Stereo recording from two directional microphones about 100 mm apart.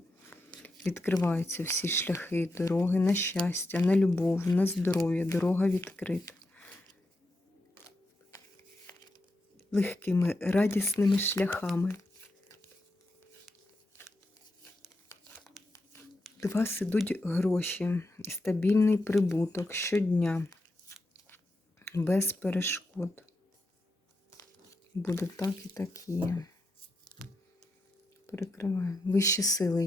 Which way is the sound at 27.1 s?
20° left (ahead or behind).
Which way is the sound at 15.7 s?
30° left (ahead or behind).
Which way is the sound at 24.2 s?
30° left (ahead or behind).